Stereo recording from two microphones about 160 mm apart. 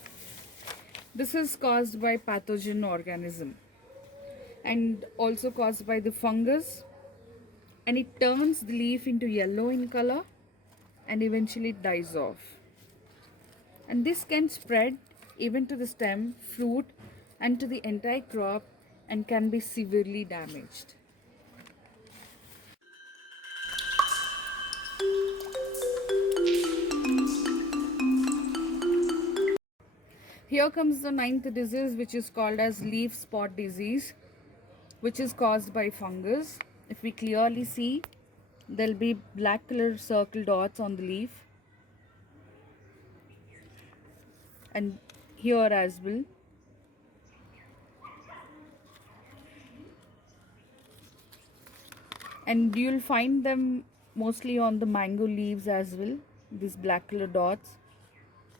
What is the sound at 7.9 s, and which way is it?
A woman's voice, 80° left.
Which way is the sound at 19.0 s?
90° left.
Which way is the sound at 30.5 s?
55° left (ahead or behind).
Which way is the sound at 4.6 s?
90° left.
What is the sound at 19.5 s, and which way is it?
Speech, 75° left (ahead or behind).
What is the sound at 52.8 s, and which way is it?
A woman's voice, 40° left (ahead or behind).